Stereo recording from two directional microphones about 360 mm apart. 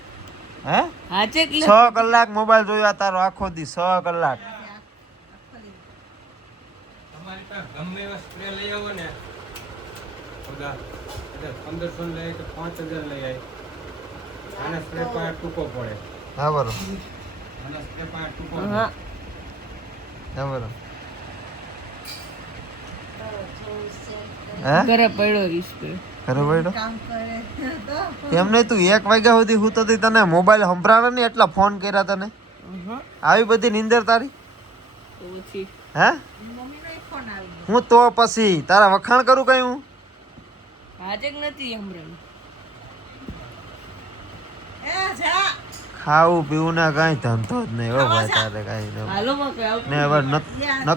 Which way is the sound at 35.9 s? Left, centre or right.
Centre.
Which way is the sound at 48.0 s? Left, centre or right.
Centre.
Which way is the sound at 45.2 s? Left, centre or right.
Centre.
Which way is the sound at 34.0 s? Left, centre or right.
Centre.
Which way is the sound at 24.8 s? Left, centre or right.
Right.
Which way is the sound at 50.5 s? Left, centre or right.
Centre.